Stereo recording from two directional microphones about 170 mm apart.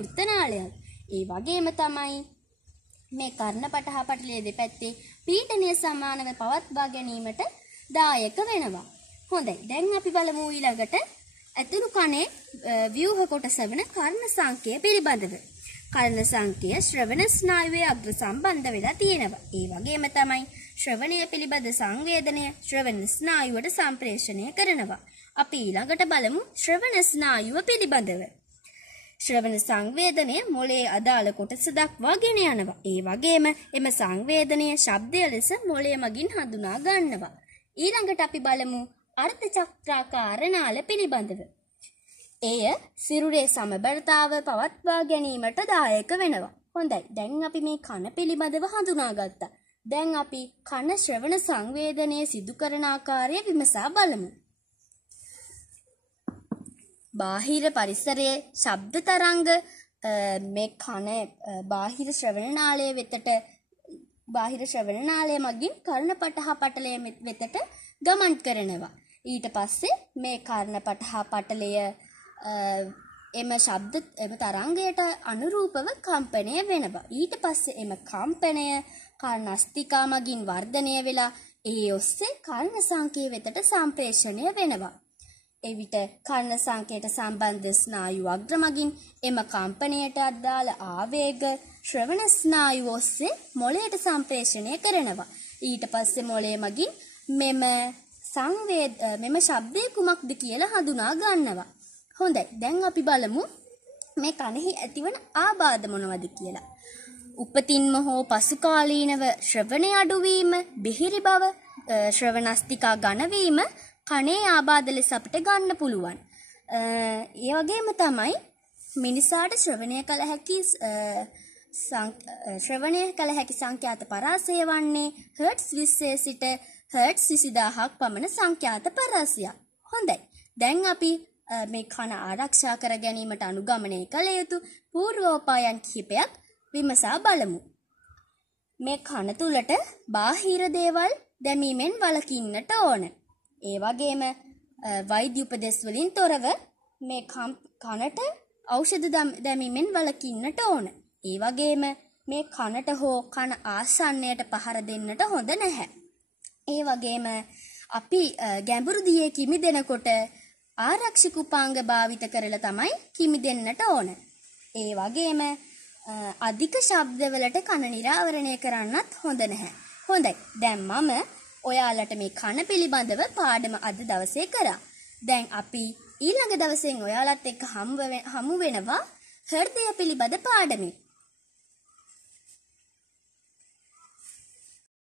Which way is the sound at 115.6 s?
10° left (ahead or behind).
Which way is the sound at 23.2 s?
90° left.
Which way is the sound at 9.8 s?
35° left (ahead or behind).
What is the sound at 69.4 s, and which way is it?
A woman's voice, 25° left (ahead or behind).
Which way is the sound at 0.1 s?
25° left (ahead or behind).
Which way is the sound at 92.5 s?
20° left (ahead or behind).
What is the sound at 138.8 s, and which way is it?
A woman's voice, 10° left (ahead or behind).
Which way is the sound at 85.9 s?
15° left (ahead or behind).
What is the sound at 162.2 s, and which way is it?
A woman's voice, 20° left (ahead or behind).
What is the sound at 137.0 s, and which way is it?
A woman's voice, 15° left (ahead or behind).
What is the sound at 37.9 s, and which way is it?
A woman's voice, 55° left (ahead or behind).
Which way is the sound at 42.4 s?
25° left (ahead or behind).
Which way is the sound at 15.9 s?
85° left.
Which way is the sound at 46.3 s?
10° left (ahead or behind).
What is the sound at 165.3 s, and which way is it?
A woman's voice, 15° left (ahead or behind).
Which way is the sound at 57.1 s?
5° left (ahead or behind).